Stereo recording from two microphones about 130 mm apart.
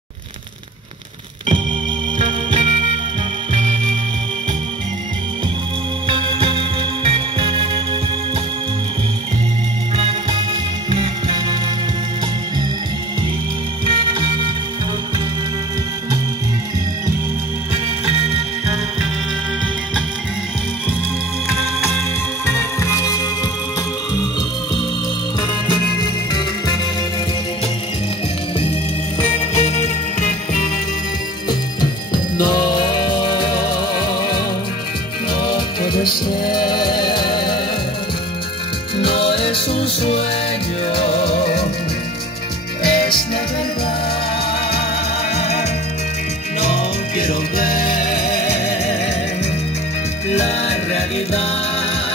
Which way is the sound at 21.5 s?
20° left (ahead or behind).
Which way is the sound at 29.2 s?
65° left (ahead or behind).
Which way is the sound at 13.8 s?
35° right (ahead or behind).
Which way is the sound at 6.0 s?
40° right (ahead or behind).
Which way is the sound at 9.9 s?
45° right (ahead or behind).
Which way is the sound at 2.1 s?
40° right (ahead or behind).